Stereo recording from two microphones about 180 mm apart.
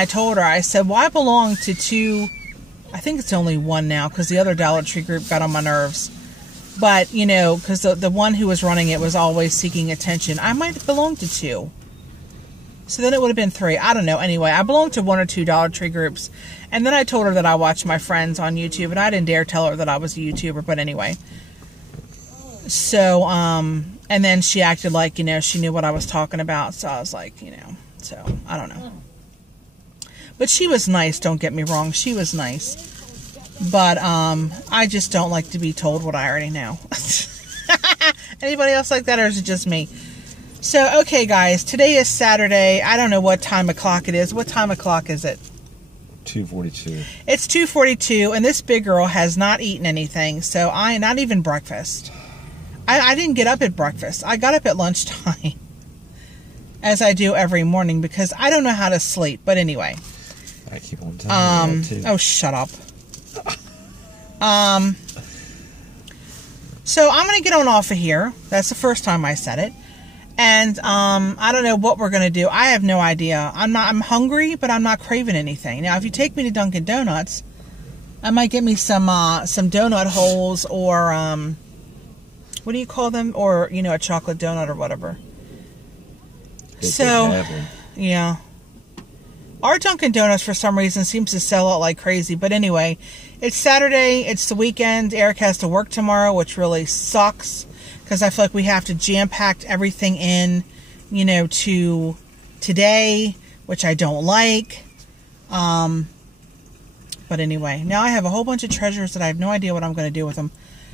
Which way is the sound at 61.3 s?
5° right (ahead or behind).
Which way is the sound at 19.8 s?
Centre (ahead or behind).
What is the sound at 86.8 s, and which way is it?
Speech, centre (ahead or behind).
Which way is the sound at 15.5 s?
Centre (ahead or behind).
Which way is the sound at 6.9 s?
Centre (ahead or behind).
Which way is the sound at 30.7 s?
Centre (ahead or behind).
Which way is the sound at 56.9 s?
Centre (ahead or behind).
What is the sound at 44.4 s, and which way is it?
Speech, 5° left (ahead or behind).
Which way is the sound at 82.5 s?
Centre (ahead or behind).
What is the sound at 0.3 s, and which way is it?
Speech, centre (ahead or behind).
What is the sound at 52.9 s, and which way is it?
Speech, centre (ahead or behind).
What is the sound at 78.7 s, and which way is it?
Speech, 5° right (ahead or behind).